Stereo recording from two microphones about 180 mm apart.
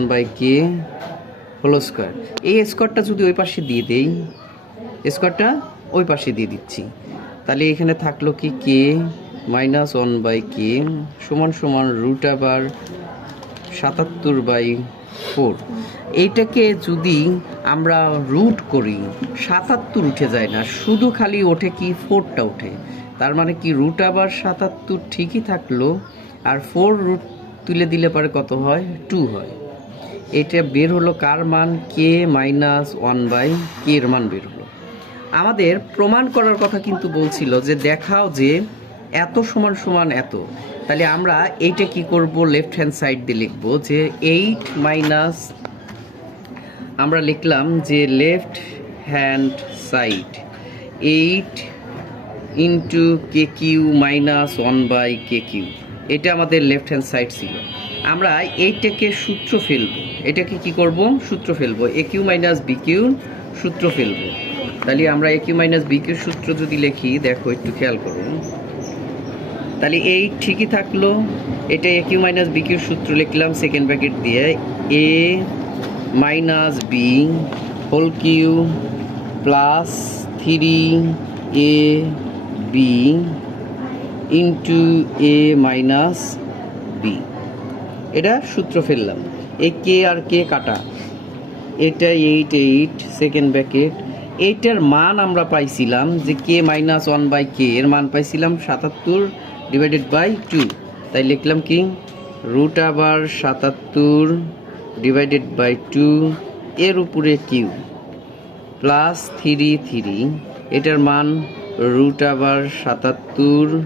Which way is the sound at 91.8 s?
40° left (ahead or behind).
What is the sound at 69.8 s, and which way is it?
Speech, 50° left (ahead or behind).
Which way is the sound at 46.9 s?
55° left (ahead or behind).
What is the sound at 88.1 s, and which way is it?
Speech, 45° left (ahead or behind).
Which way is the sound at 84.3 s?
40° left (ahead or behind).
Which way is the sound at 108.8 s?
50° left (ahead or behind).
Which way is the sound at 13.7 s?
55° left (ahead or behind).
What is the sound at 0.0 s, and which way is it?
Speech, 50° left (ahead or behind).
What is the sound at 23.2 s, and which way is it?
Speech, 60° left (ahead or behind).